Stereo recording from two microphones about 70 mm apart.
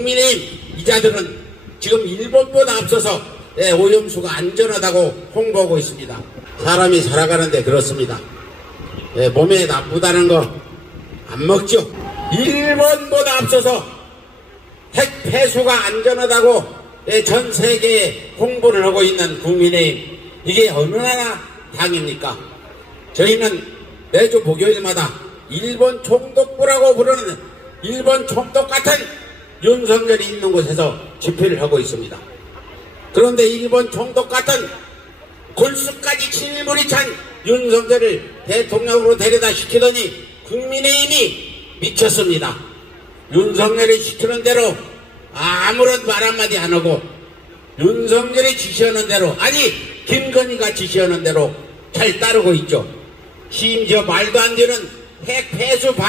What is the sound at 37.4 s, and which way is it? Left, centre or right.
A man's voice, centre.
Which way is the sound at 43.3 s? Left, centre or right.
Centre.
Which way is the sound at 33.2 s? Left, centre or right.
Centre.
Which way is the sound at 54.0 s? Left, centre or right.
Left.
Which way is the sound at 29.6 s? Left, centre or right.
Left.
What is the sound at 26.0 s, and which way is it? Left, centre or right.
A man's voice, left.